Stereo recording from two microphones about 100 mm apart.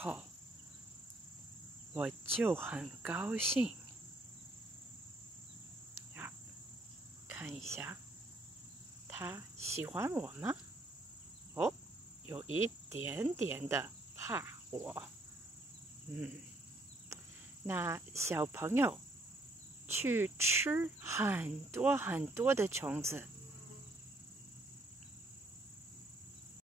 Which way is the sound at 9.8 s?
20° right (ahead or behind).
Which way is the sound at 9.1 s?
20° right (ahead or behind).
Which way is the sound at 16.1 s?
25° right (ahead or behind).